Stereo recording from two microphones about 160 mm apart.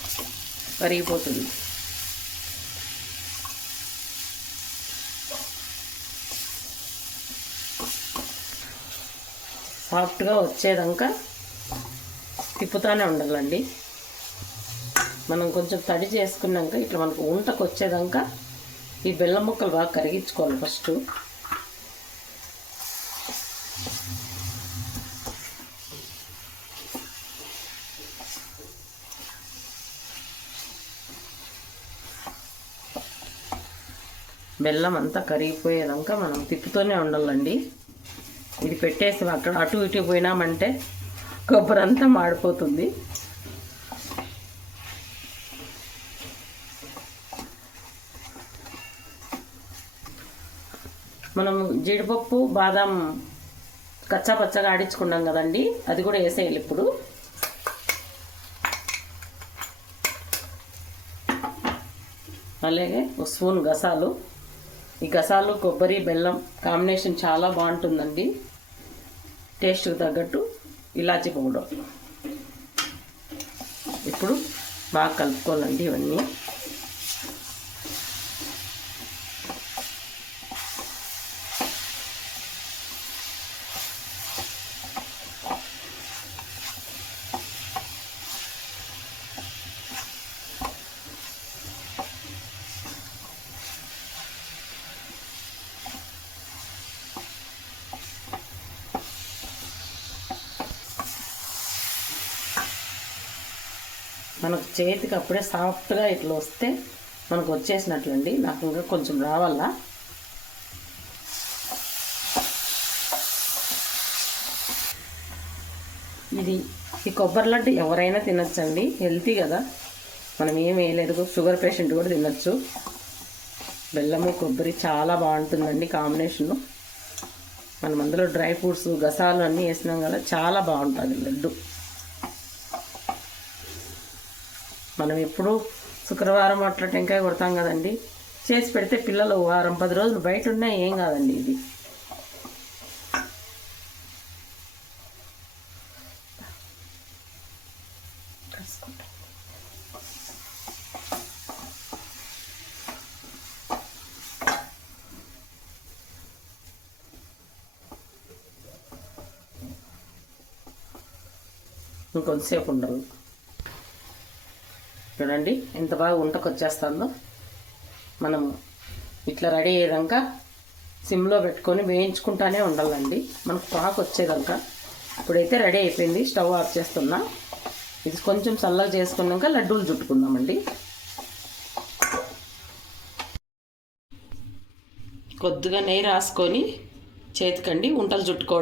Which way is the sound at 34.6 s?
5° left (ahead or behind).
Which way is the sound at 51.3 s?
20° left (ahead or behind).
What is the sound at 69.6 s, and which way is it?
Speech, 20° left (ahead or behind).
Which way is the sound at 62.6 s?
35° left (ahead or behind).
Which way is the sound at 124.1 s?
15° left (ahead or behind).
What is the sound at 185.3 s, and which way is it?
A woman's voice, 50° right (ahead or behind).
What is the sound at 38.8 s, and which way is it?
Speech, 10° left (ahead or behind).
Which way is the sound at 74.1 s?
10° left (ahead or behind).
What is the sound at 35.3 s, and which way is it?
Speech, 15° left (ahead or behind).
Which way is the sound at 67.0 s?
35° left (ahead or behind).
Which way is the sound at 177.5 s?
20° left (ahead or behind).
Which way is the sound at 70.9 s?
20° left (ahead or behind).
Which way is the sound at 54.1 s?
20° left (ahead or behind).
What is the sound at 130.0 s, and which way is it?
Speech, 5° left (ahead or behind).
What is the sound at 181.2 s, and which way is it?
Stir, 20° left (ahead or behind).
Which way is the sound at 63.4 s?
20° left (ahead or behind).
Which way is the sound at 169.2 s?
20° left (ahead or behind).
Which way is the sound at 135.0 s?
10° left (ahead or behind).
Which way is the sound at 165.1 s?
15° left (ahead or behind).